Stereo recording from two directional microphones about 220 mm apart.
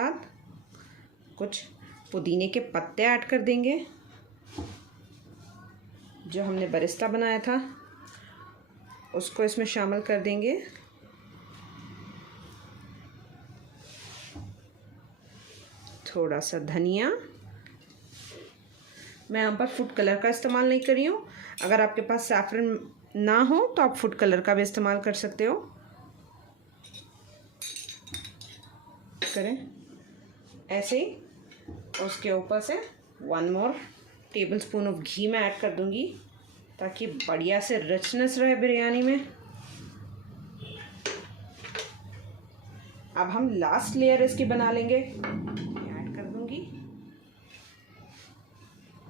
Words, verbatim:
बाद कुछ पुदीने के पत्ते ऐड कर देंगे जो हमने बरिस्ता बनाया था उसको इसमें शामिल कर देंगे। थोड़ा सा धनिया, मैं यहाँ पर फूड कलर का इस्तेमाल नहीं कर रही हूँ, अगर आपके पास सैफरन ना हो तो आप फूड कलर का भी इस्तेमाल कर सकते हो। करें ऐसे ही उसके ऊपर से one more table spoon of घी मैं ऐड कर दूंगी ताकि बढ़िया से रिचनेस रहे बिरयानी में। अब हम लास्ट लेयर इसकी बना लेंगे।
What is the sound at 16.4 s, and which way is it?
Speech, 45° right (ahead or behind).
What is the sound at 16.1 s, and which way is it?
Speech, 50° right (ahead or behind).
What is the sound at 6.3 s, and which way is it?
Speech, 40° right (ahead or behind).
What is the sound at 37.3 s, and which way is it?
Speech, 55° right (ahead or behind).